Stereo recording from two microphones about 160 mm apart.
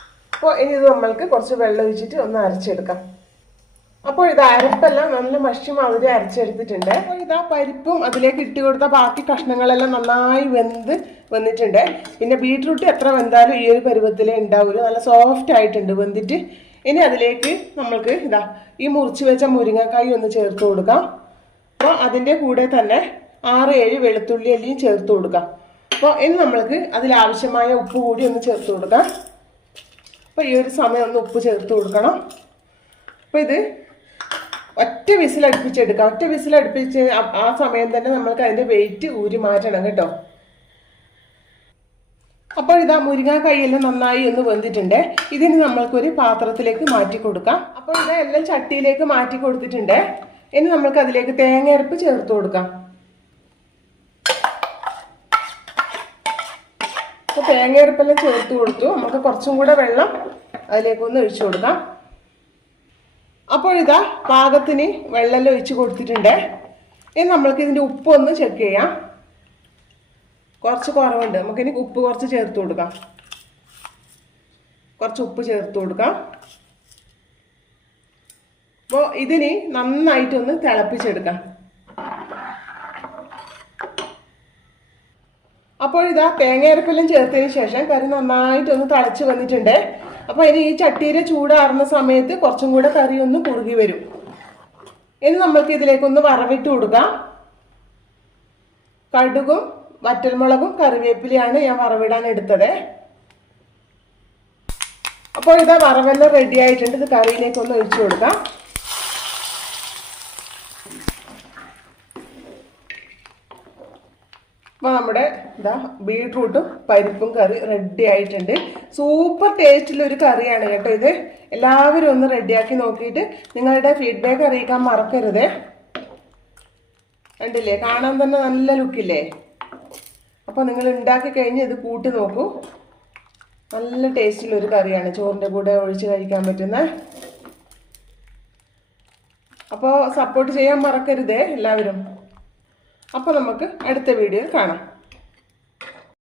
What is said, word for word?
അപ്പോൾ ഇനി ഇത് നമ്മൾക്ക് കുറച്ച് വെള്ളം ഒഴിച്ചിട്ട് ഒന്ന് അരച്ചെടുക്കാം. അപ്പോൾ ഇത് അരപ്പെല്ലാം നല്ല മഷി മാതിരി അരച്ചെടുത്തിട്ടുണ്ട്. അപ്പോൾ ഇതാ പരിപ്പും അതിലേക്ക് ഇട്ട് കൊടുത്ത ബാക്കി കഷ്ണങ്ങളെല്ലാം നന്നായി വെന്ത് വന്നിട്ടുണ്ട്. പിന്നെ ബീട്രൂട്ട് എത്ര വെന്താലും ഈ ഒരു പരുവത്തിലേ ഉണ്ടാവുള്ളൂ. നല്ല സോഫ്റ്റ് ആയിട്ടുണ്ട് വെന്തിട്ട്. ഇനി അതിലേക്ക് നമ്മൾക്ക് ഇതാ ഈ മുറിച്ച് വെച്ച മുരിങ്ങക്കായി ഒന്ന് ചേർത്ത് കൊടുക്കാം. അപ്പോൾ അതിൻ്റെ കൂടെ തന്നെ ആറ് ഏഴ് വെളുത്തുള്ളി അല്ലിയും ചേർത്ത് കൊടുക്കാം. അപ്പോൾ ഇനി നമ്മൾക്ക് അതിലാവശ്യമായ ഉപ്പ് കൂടി ഒന്ന് ചേർത്ത് കൊടുക്കാം. അപ്പോൾ ഈ ഒരു സമയം ഒന്ന് ഉപ്പ് ചേർത്ത് കൊടുക്കണം. അപ്പോൾ ഇത് ഒറ്റ വിസിലടുപ്പിച്ചെടുക്കാം. ഒറ്റ വിസിലടുപ്പിച്ച് ആ സമയം തന്നെ നമ്മൾക്ക് അതിൻ്റെ വെയിറ്റ് ഊരി മാറ്റണം കേട്ടോ. അപ്പോൾ ഇതാ മുരിങ്ങാക്കായെല്ലാം നന്നായി ഒന്ന് വെന്തിട്ടുണ്ട്. ഇതിന് നമ്മൾക്കൊരു പാത്രത്തിലേക്ക് മാറ്റി കൊടുക്കാം. അപ്പോൾ ഇതാ എല്ലാം ചട്ടിയിലേക്ക് മാറ്റി കൊടുത്തിട്ടുണ്ട്. ഇനി നമ്മൾക്ക് അതിലേക്ക് തേങ്ങ അരപ്പ് ചേർത്ത് കൊടുക്കാം. അപ്പോൾ തേങ്ങ അരപ്പെല്ലാം ചേർത്ത് കൊടുത്തു. നമുക്ക് കുറച്ചും കൂടെ വെള്ളം അതിലേക്കൊന്ന് ഒഴിച്ചു കൊടുക്കാം. അപ്പോൾ ഇതാ പാകത്തിന് വെള്ളമെല്ലാം ഒഴിച്ച് കൊടുത്തിട്ടുണ്ട്. ഇനി നമ്മൾക്ക് ഇതിൻ്റെ ഉപ്പൊന്ന് ചെക്ക് ചെയ്യാം. കുറച്ച് കുറവുണ്ട്. നമുക്കിനി ഉപ്പ് കുറച്ച് ചേർത്ത് കൊടുക്കാം. കുറച്ച് ഉപ്പ് ചേർത്ത് കൊടുക്കാം. അപ്പോൾ ഇതിന് നന്നായിട്ടൊന്ന് തിളപ്പിച്ചെടുക്കാം. അപ്പോൾ ഇതാ തേങ്ങയരപ്പെല്ലാം ചേർത്തതിന് ശേഷം കറി നന്നായിട്ടൊന്ന് തിളച്ച് വന്നിട്ടുണ്ട്. അപ്പോൾ ഇനി ഈ ചട്ടിയിലെ ചൂടാറുന്ന സമയത്ത് കുറച്ചും കൂടെ കറി ഒന്ന് കുറുകി വരും. ഇനി നമ്മൾക്ക് ഇതിലേക്കൊന്ന് വറവിട്ട് കൊടുക്കാം. കടുകും വറ്റൽമുളകും കറിവേപ്പിലയാണ് ഞാൻ വറവിടാൻ എടുത്തത്. അപ്പോൾ ഇതാ വറവെല്ലാം റെഡി ആയിട്ടുണ്ട്. ഇത് കറിയിലേക്കൊന്ന് ഒഴിച്ചു കൊടുക്കാം. അപ്പോൾ നമ്മുടെ ഇതാ ബീട്രൂട്ടും പരിപ്പും കറി റെഡി ആയിട്ടുണ്ട്. സൂപ്പർ ടേസ്റ്റിലൊരു കറിയാണ് കേട്ടോ ഇത്. എല്ലാവരും ഒന്ന് റെഡിയാക്കി നോക്കിയിട്ട് നിങ്ങളുടെ ഫീഡ്ബാക്ക് അറിയിക്കാൻ മറക്കരുത്. കണ്ടില്ലേ, കാണാൻ തന്നെ നല്ല ലുക്കില്ലേ. അപ്പോൾ നിങ്ങൾ ഉണ്ടാക്കി കഴിഞ്ഞ് ഇത് കൂട്ടി നോക്കൂ. നല്ല ടേസ്റ്റിലൊരു കറിയാണ്. ചോറിൻ്റെ കൂടെ ഒഴിച്ച് കഴിക്കാൻ പറ്റുന്ന. അപ്പോൾ സപ്പോർട്ട് ചെയ്യാൻ മറക്കരുതേ എല്ലാവരും. അപ്പോൾ നമുക്ക് അടുത്ത വീഡിയോയിൽ കാണാം.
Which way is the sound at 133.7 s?
35° left (ahead or behind).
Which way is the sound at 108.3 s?
15° right (ahead or behind).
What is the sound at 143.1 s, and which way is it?
A woman's voice, 30° left (ahead or behind).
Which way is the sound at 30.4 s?
55° left (ahead or behind).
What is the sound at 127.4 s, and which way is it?
A woman's voice, 35° left (ahead or behind).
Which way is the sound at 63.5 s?
40° left (ahead or behind).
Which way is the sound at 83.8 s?
Centre (ahead or behind).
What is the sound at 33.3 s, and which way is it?
Speech, 55° left (ahead or behind).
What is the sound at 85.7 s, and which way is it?
A woman's voice, 35° left (ahead or behind).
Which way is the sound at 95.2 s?
35° left (ahead or behind).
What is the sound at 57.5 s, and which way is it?
A woman's voice, 30° left (ahead or behind).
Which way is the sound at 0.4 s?
20° left (ahead or behind).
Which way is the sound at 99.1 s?
35° left (ahead or behind).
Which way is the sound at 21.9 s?
55° left (ahead or behind).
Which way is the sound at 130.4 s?
40° left (ahead or behind).